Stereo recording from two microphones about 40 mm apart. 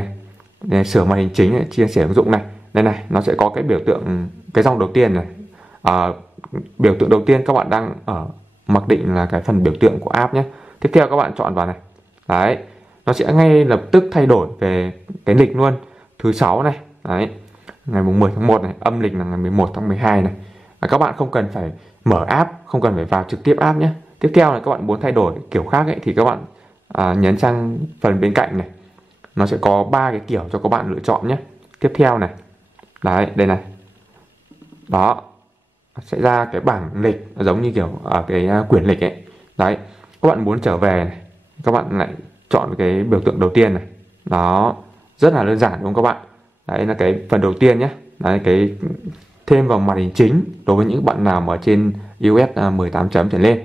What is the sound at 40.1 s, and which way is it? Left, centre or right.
Speech, right.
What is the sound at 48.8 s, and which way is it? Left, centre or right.
Speech, right.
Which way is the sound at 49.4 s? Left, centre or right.
Centre.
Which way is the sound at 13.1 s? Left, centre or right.
Centre.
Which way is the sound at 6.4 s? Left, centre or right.
Right.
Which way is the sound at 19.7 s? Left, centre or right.
Centre.